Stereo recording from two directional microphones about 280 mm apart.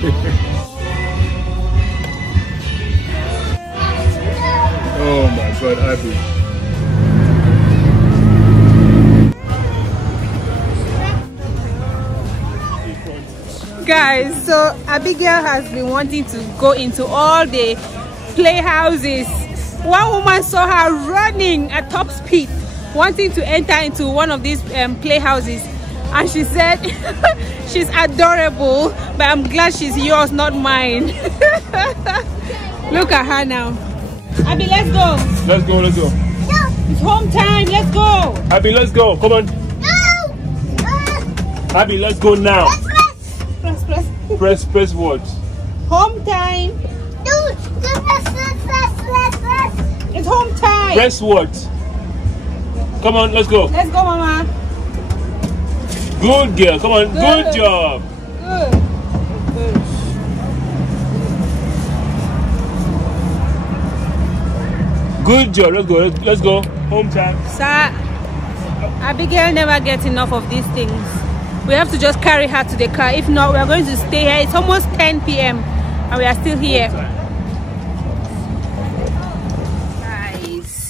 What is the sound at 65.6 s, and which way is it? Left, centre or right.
Speech, centre.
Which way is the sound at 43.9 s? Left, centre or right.
Centre.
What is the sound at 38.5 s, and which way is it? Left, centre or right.
Speech, centre.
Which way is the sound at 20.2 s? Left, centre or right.
Centre.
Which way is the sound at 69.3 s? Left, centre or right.
Centre.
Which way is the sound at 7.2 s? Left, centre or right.
Centre.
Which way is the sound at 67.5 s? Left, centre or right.
Centre.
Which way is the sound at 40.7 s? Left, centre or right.
Centre.